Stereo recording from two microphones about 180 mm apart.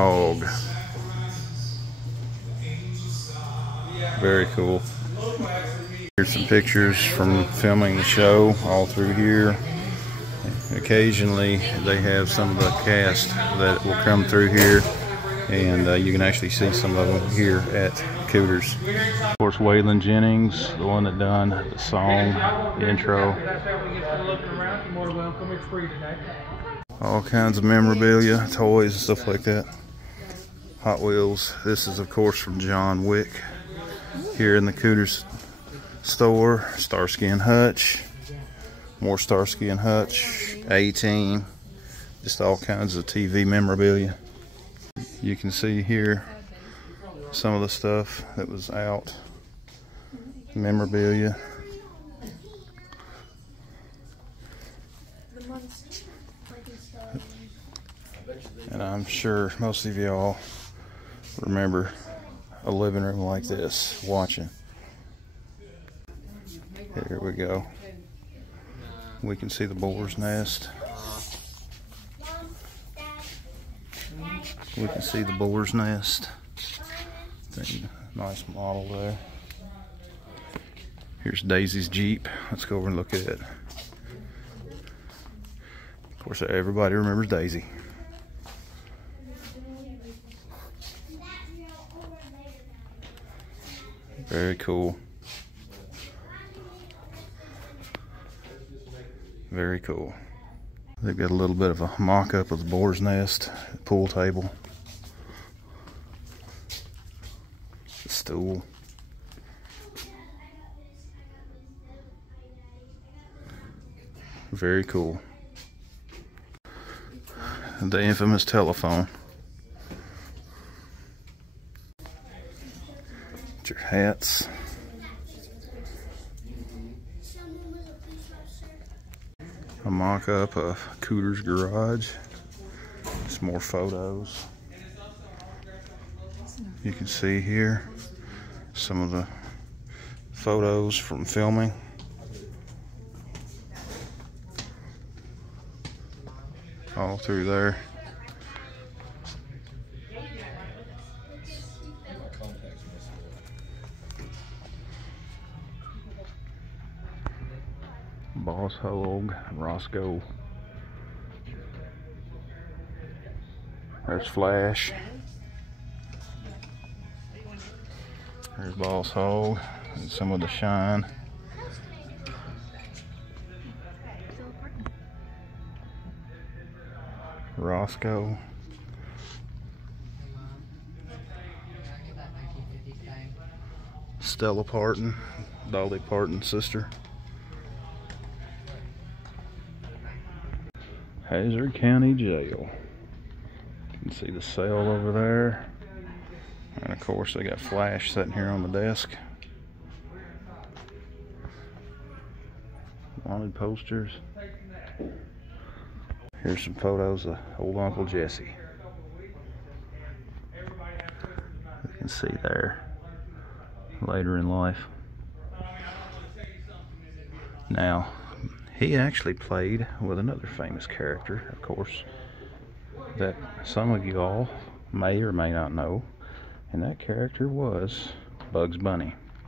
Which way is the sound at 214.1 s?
25° left (ahead or behind).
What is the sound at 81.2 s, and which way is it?
Speech, 5° left (ahead or behind).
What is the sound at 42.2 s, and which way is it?
Speech, 15° left (ahead or behind).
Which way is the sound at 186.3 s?
25° left (ahead or behind).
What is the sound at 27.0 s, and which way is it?
Speech, 15° left (ahead or behind).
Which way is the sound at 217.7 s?
30° left (ahead or behind).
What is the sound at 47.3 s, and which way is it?
Speech, 5° left (ahead or behind).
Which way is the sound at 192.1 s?
45° left (ahead or behind).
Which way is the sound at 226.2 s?
30° left (ahead or behind).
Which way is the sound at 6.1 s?
15° left (ahead or behind).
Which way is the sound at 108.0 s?
10° left (ahead or behind).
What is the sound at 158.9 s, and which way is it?
Speech, 20° left (ahead or behind).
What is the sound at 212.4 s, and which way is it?
Speech, 25° left (ahead or behind).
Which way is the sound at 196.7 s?
5° left (ahead or behind).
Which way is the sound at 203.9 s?
25° left (ahead or behind).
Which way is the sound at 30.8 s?
20° left (ahead or behind).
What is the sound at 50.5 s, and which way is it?
Speech, 15° left (ahead or behind).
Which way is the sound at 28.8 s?
30° left (ahead or behind).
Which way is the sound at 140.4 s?
5° left (ahead or behind).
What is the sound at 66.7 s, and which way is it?
Speech, 15° left (ahead or behind).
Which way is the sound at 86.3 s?
10° left (ahead or behind).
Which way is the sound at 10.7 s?
5° left (ahead or behind).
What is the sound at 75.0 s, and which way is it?
Speech, 10° right (ahead or behind).